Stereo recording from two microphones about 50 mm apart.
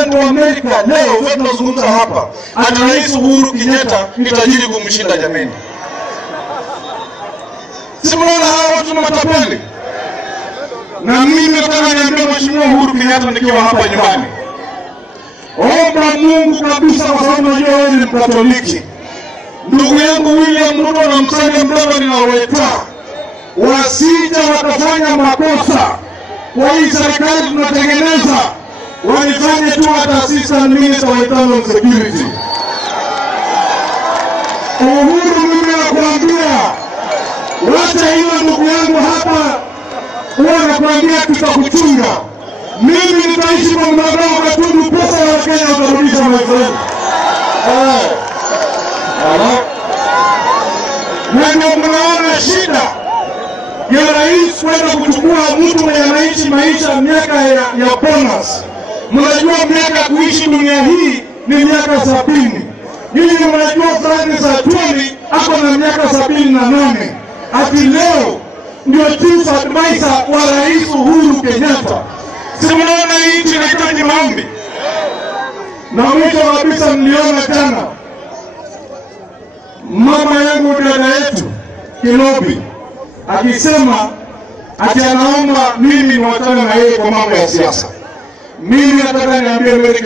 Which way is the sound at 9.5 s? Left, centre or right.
Centre.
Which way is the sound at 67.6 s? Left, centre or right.
Centre.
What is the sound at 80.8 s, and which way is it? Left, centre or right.
A man's voice, right.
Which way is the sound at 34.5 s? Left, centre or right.
Centre.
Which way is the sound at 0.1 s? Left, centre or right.
Centre.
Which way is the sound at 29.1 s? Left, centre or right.
Centre.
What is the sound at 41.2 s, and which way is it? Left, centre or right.
A man's voice, centre.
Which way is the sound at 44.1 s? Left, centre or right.
Centre.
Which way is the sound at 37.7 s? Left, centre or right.
Centre.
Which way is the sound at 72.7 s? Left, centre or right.
Centre.